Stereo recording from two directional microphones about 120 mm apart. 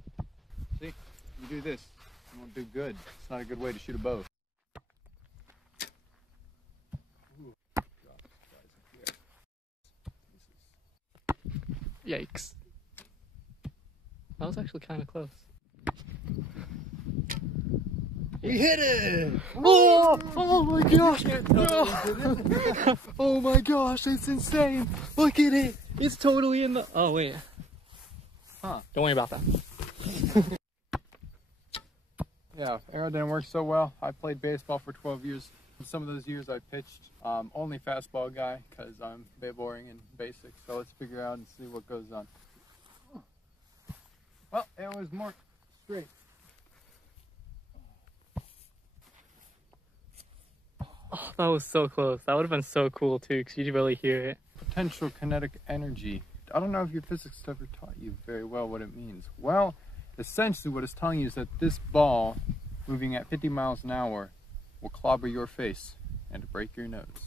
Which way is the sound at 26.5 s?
60° right (ahead or behind).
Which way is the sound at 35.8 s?
20° left (ahead or behind).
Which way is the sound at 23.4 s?
15° left (ahead or behind).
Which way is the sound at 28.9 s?
90° left.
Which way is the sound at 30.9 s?
Centre (ahead or behind).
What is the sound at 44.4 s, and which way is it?
Speech, 10° left (ahead or behind).